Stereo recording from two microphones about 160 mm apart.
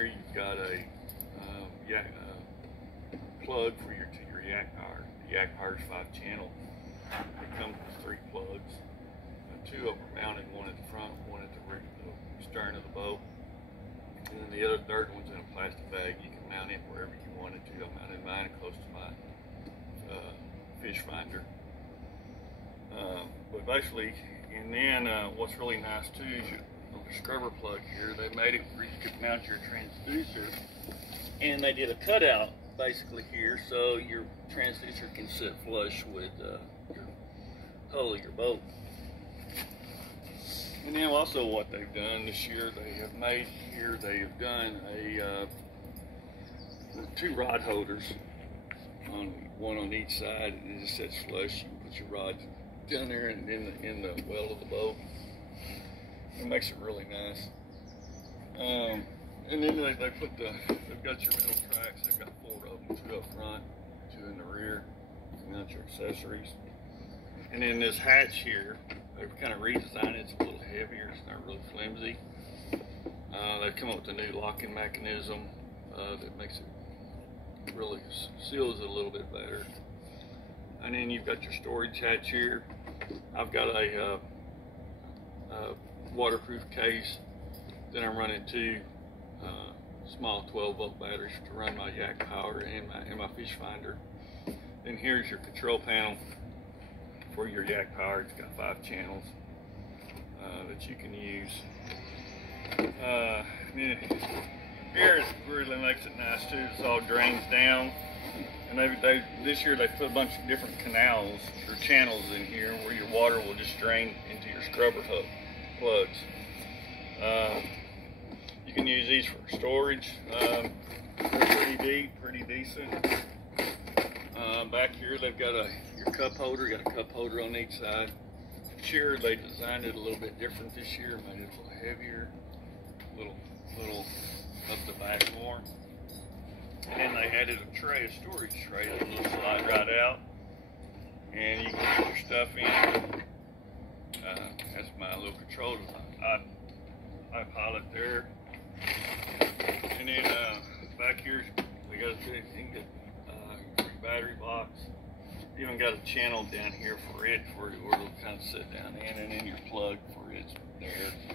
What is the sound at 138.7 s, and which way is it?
Vehicle, 35° left (ahead or behind).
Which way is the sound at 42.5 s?
25° left (ahead or behind).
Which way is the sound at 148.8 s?
35° left (ahead or behind).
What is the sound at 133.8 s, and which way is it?
Speech, 30° left (ahead or behind).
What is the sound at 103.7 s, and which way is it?
Speech, 30° left (ahead or behind).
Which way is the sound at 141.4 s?
35° left (ahead or behind).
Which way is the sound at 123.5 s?
35° left (ahead or behind).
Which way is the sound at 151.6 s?
35° left (ahead or behind).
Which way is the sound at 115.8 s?
30° left (ahead or behind).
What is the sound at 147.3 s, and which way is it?
Speech, 50° left (ahead or behind).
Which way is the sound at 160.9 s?
35° left (ahead or behind).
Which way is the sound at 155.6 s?
40° left (ahead or behind).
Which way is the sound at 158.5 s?
35° left (ahead or behind).